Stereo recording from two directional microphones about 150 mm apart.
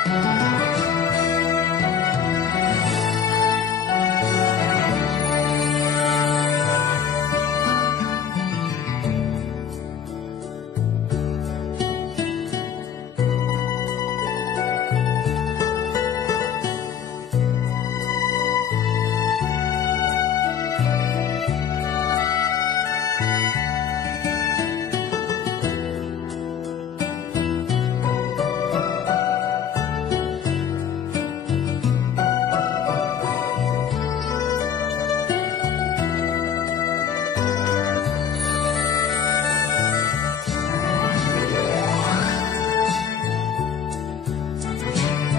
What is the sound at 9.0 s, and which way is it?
Music, centre (ahead or behind).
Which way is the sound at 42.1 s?
25° left (ahead or behind).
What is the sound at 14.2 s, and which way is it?
Music, 25° left (ahead or behind).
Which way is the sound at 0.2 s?
25° left (ahead or behind).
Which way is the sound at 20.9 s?
25° left (ahead or behind).